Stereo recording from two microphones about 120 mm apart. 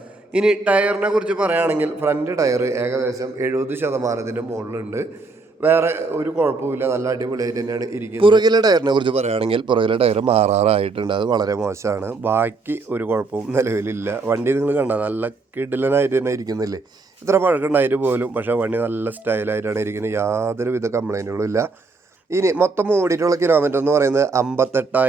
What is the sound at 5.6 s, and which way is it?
A man's voice, 20° right (ahead or behind).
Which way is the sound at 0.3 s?
5° right (ahead or behind).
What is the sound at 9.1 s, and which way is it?
A man's voice, 55° right (ahead or behind).